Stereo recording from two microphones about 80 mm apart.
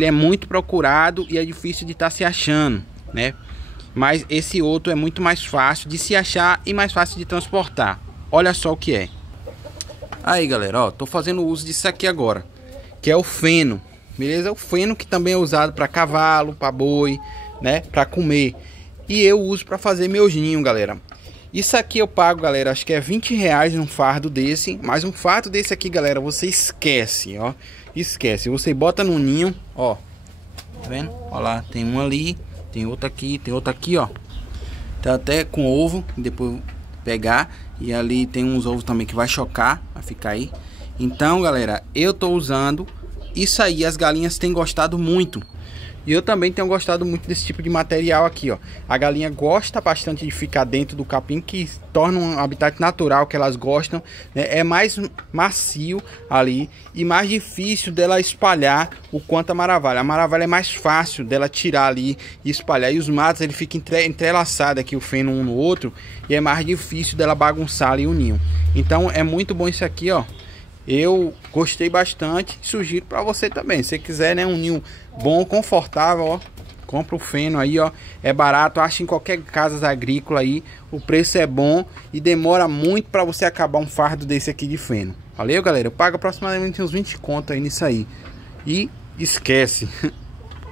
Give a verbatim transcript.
é muito procurado e é difícil de estar se achando, né? Mas esse outro é muito mais fácil de se achar e mais fácil de transportar. Olha só o que é. Aí, galera, ó, tô fazendo uso disso aqui agora, que é o feno, beleza? O feno que também é usado para cavalo, para boi, né? Para comer. E eu uso para fazer meus ninhos, galera. Isso aqui eu pago, galera, acho que é vinte reais num fardo desse. Mas um fardo desse aqui, galera, você esquece, ó. Esquece, você bota no ninho, ó. Tá vendo? Ó lá, tem um ali, tem outro aqui, tem outro aqui, ó. Tá até com ovo, depois pegar. E ali tem uns ovos também que vai chocar, vai ficar aí. Então, galera, eu tô usando isso aí, as galinhas têm gostado muito. E eu também tenho gostado muito desse tipo de material aqui, ó. A galinha gosta bastante de ficar dentro do capim, que torna um habitat natural que elas gostam, né? É mais macio ali e mais difícil dela espalhar o quanto a maravalha. A maravalha é mais fácil dela tirar ali e espalhar. E os matos, ele fica entre, entrelaçado aqui, o feno um no outro, e é mais difícil dela bagunçar ali o ninho. Então é muito bom isso aqui, ó. Eu gostei bastante, sugiro para você também. Se quiser, né, um ninho bom, confortável, ó, compra o feno aí, ó. É barato, acha em qualquer casa agrícola aí. O preço é bom e demora muito para você acabar um fardo desse aqui de feno. Valeu, galera? Eu pago aproximadamente uns vinte conto aí nisso aí. E esquece.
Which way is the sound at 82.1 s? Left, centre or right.
Left.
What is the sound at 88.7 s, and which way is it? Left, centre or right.
Speech, left.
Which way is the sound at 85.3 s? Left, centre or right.
Left.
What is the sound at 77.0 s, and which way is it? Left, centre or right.
Speech, centre.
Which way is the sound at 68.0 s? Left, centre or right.
Left.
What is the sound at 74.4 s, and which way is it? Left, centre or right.
Speech, left.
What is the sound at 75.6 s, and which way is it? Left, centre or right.
Speech, left.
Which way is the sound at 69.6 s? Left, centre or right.
Centre.